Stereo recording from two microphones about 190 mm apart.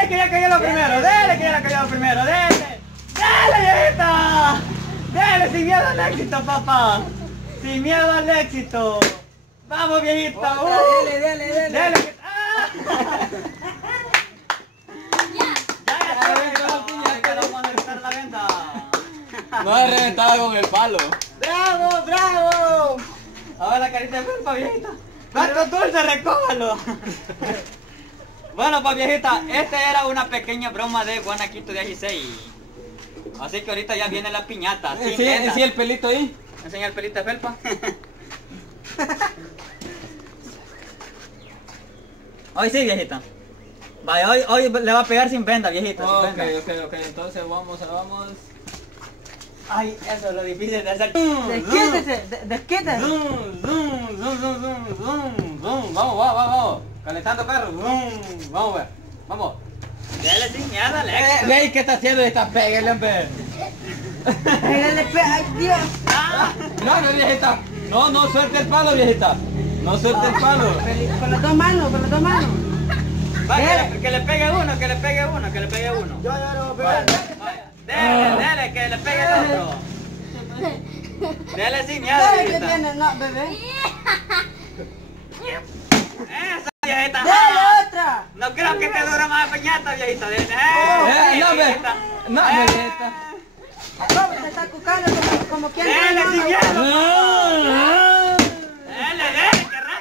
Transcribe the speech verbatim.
Que ya cayó lo primero, dele que ya la cayó lo primero, dele. ¡Dele, viejita! ¡Dele, sin miedo al éxito, papá! ¡Sin miedo al éxito! ¡Vamos, viejita! Uh. ¡Dele, dele, dele! ¡Dele! Que... ¡Ah! ¡Ya, ya, ya! ¡Vamos a reventar la venta! No he reventado con el palo. ¡Bravo, bravo! Ahora la carita de felpa, viejita. ¡Cuánto dulce, recójalo! Bueno, pues viejita, esta era una pequeña broma de Guanaquito dieciséis. Así que ahorita ya viene la piñata. ¿Sí, sí, sí el pelito ahí? Enseña el pelito de felpa. Hoy sí, viejita. Vale, hoy, hoy le va a pegar sin venda, viejita. Oh, sin venda. Ok, ok, ok. Entonces vamos, vamos. Ay, eso es lo difícil de hacer. Desquítese, desquítese. Zoom, zoom, zoom, zoom, zoom, zoom, zoom. Vamos, vamos, vamos. Calentando perro. Zoom. Vamos, ver. Vamos. Dale sin miedo, Alex. Ley, ¿qué está haciendo? Está pégale, hombre. Pégale, ay, Dios. No, no, viejita. No, no suelte el palo, viejita. No suelte el palo. Con las dos manos, con las dos manos. Va, que le, que le pegue uno, que le pegue uno, que le pegue uno. Yo ya lo voy a pegar. Dele, dele, que le pegue el otro. Dele sin miedo, viejita. Dale, no, bebé. Esa viejita. Dale otra. No creo que te dure más de piñata, viejita. Dele. Eh, no, viejita. No, viejita. ¿Cómo te está cucando como, como quien? Dele sin miedo. Dele, dele.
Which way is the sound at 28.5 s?
Centre (ahead or behind).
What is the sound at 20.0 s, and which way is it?
Speech, 35° right (ahead or behind).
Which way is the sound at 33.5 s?
5° left (ahead or behind).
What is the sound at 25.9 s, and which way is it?
Speech, centre (ahead or behind).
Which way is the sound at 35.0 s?
35° right (ahead or behind).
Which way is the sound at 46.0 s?
60° right (ahead or behind).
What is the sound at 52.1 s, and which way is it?
Speech, 15° left (ahead or behind).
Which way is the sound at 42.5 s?
10° right (ahead or behind).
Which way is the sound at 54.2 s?
20° right (ahead or behind).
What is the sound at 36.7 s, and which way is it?
Speech, 5° right (ahead or behind).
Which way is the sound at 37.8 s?
5° left (ahead or behind).